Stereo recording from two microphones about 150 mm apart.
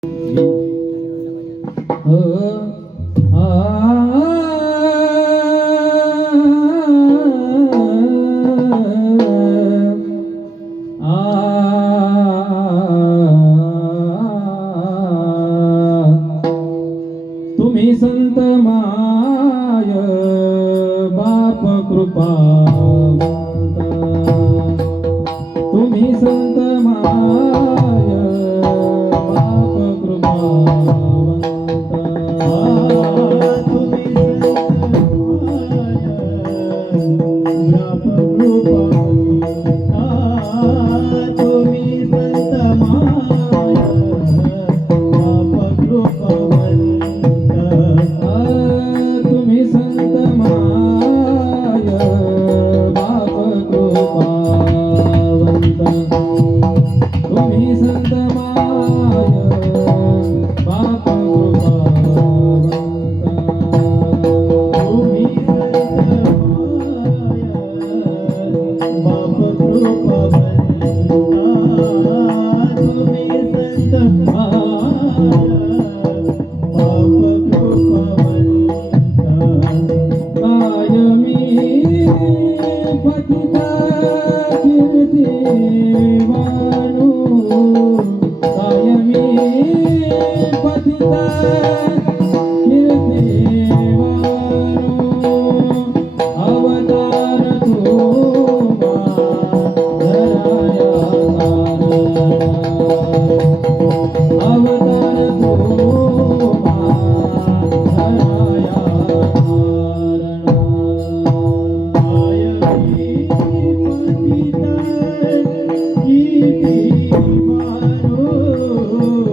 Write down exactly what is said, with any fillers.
तुम्ही संत माय बाप कृपावंत, तुम्ही संत माय बाप कृपावंत, तुम्ही संत माय बाप कृपावंत, तुम्ही संत माय बाप कृपावंत, तुम्ही संत माय बाप कृपावंत, तुम्ही संत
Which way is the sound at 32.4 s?
25° left (ahead or behind).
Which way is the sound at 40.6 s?
25° left (ahead or behind).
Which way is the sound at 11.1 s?
25° left (ahead or behind).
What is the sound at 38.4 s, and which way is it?
Music, 25° left (ahead or behind).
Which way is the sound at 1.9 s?
20° left (ahead or behind).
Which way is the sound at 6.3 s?
25° left (ahead or behind).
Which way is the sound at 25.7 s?
25° left (ahead or behind).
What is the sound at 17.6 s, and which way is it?
Music, 25° left (ahead or behind).